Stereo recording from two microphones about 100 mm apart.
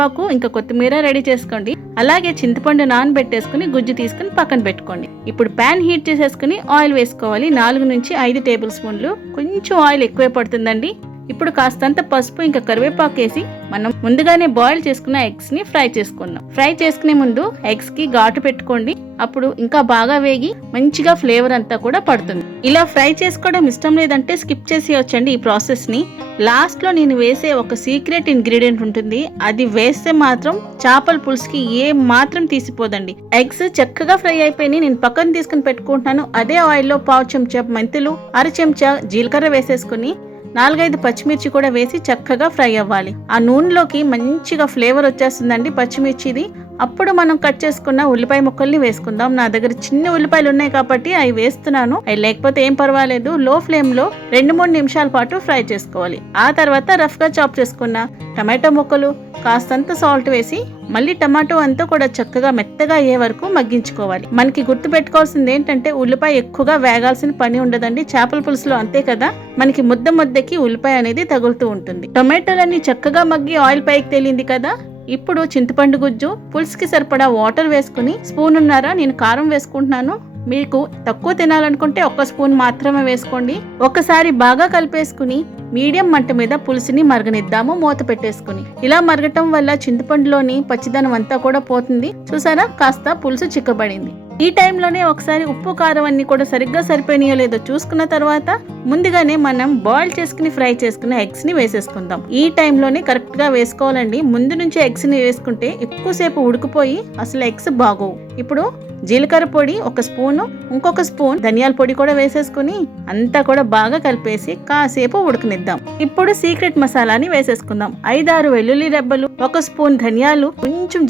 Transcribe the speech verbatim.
ఆకు ఇంకా కొత్తిమీర రెడీ చేసుకోండి. అలాగే చింతపండు నానబెట్టేసుకుని గుజ్జు తీసుకుని పక్కన పెట్టుకోండి. ఇప్పుడు ప్యాన్ హీట్ చేసేసుకుని ఆయిల్ వేసుకోవాలి. నాలుగు నుంచి ఐదు టేబుల్ స్పూన్లు. కొంచెం ఆయిల్ ఎక్కువే పడుతుందండి. ఇప్పుడు కాస్తంత పసుపు ఇంకా కరివేపాకు వేసి మనం ముందుగానే బాయిల్ చేసుకున్న ఎగ్స్ ని ఫ్రై చేసుకుందాం. ఫ్రై చేసుకునే ముందు ఎగ్స్ కి ఘాటు పెట్టుకోండి. అప్పుడు ఇంకా బాగా వేగి మంచిగా ఫ్లేవర్ అంతా కూడా పడుతుంది. ఇలా ఫ్రై చేసుకోవడం ఇష్టం లేదంటే స్కిప్ చేసేయొచ్చండి ఈ ప్రాసెస్ ని. లాస్ట్ లో నేను వేసే ఒక సీక్రెట్ ఇంగ్రీడియంట్ ఉంటుంది. అది వేస్తే మాత్రం చేపల పులుసుకి ఏ మాత్రం తీసిపోదండి. ఎగ్స్ చక్కగా ఫ్రై అయిపోయి నేను పక్కన తీసుకుని పెట్టుకుంటున్నాను. అదే ఆయిల్ లో పావు చెంచా మెంతులు, అర చెంచా జీలకర్ర వేసేసుకుని నాలుగైదు పచ్చిమిర్చి కూడా వేసి చక్కగా ఫ్రై అవ్వాలి. ఆ నూనెలోకి మంచిగా ఫ్లేవర్ వచ్చేస్తుందండి పచ్చిమిర్చిది. అప్పుడు మనం కట్ చేసుకున్న ఉల్లిపాయ ముక్కల్ని వేసుకుందాం. నా దగ్గర చిన్న ఉల్లిపాయలు ఉన్నాయి కాబట్టి అవి వేస్తున్నాను. అవి లేకపోతే ఏం పర్వాలేదు. లో ఫ్లేమ్ లో రెండు మూడు నిమిషాల పాటు ఫ్రై చేసుకోవాలి. ఆ తర్వాత రఫ్ గా చాప్ చేసుకున్న టమాటో ముక్కలు, కాస్తంత సాల్ట్ వేసి మళ్ళీ టమాటో అంతా కూడా చక్కగా మెత్తగా అయ్యే వరకు మగ్గించుకోవాలి. మనకి గుర్తు పెట్టుకోవాల్సింది ఏంటంటే ఉల్లిపాయ ఎక్కువగా వేగాల్సిన పని ఉండదండి. చేపల పులుసులో అంతే కదా, మనకి ముద్ద ముద్దకి ఉల్లిపాయ అనేది తగులుతూ ఉంటుంది. టొమాటోలన్నీ చక్కగా మగ్గి ఆయిల్ పైకి తేలింది కదా. ఇప్పుడు చింతపండు గుజ్జు, పులుసుకి సరిపడా వాటర్ వేసుకుని స్పూన్ ఉన్నారా నేను కారం వేసుకుంటున్నాను. మీకు తక్కువ తినాలనుకుంటే ఒక్క స్పూన్ మాత్రమే వేసుకోండి. ఒకసారి బాగా కలిపేసుకుని మీడియం మంట మీద పులుసుని మరగనిద్దాము మూత పెట్టేసుకుని. ఇలా మరగటం వల్ల చింతపండులోని పచ్చిదనం అంతా కూడా పోతుంది. చూసారా, కాస్త పులుసు చిక్కబడింది. ఈ టైంలోనే ఒకసారి ఉప్పు కారం అన్ని కూడా సరిగ్గా సరిపోయినాయో లేదో చూసుకున్న తర్వాత ముందుగానే మనం బాయిల్ చేసుకుని ఫ్రై చేసుకున్న ఎగ్స్ ని వేసేసుకుందాం. ఈ టైంలోనే కరెక్ట్ గా వేసుకోవాలండి. ముందు నుంచి ఎగ్స్ ని వేసుకుంటే ఎక్కువసేపు ఉడికిపోయి అసలు ఎగ్స్ బాగోవు. ఇప్పుడు జీలకర్ర పొడి ఒక స్పూను, ఇంకొక స్పూన్ ధనియాల పొడి కూడా వేసేసుకుని అంతా కూడా బాగా కలిపేసి కాసేపు ఉడకనిద్దాం. ఇప్పుడు సీక్రెట్ మసాలాని వేసేసుకుందాం. ఐదారు వెల్లుల్లి రెబ్బలు, ఒక స్పూన్ ధనియాలు, కొంచెం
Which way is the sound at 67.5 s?
15° left (ahead or behind).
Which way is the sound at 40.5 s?
Centre (ahead or behind).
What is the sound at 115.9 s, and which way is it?
A woman's voice, 15° right (ahead or behind).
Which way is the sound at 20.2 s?
10° right (ahead or behind).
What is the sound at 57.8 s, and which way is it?
Speech, 20° left (ahead or behind).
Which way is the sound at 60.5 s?
Centre (ahead or behind).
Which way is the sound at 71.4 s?
10° left (ahead or behind).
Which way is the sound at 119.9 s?
15° right (ahead or behind).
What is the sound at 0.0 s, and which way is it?
A woman's voice, 15° right (ahead or behind).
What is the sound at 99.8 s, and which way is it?
A woman's voice, 10° right (ahead or behind).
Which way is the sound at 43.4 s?
15° left (ahead or behind).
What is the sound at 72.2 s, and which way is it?
A woman's voice, 10° right (ahead or behind).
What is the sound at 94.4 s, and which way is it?
A woman's voice, 15° right (ahead or behind).